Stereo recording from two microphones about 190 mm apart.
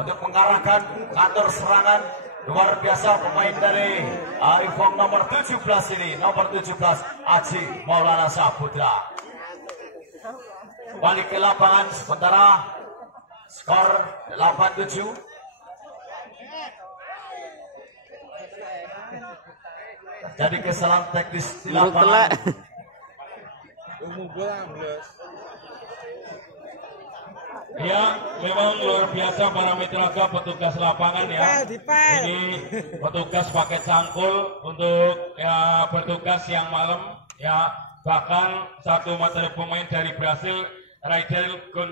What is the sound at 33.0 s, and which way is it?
A man's voice, 35° right (ahead or behind).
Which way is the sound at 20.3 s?
35° right (ahead or behind).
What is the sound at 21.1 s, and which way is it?
A man's voice, 35° right (ahead or behind).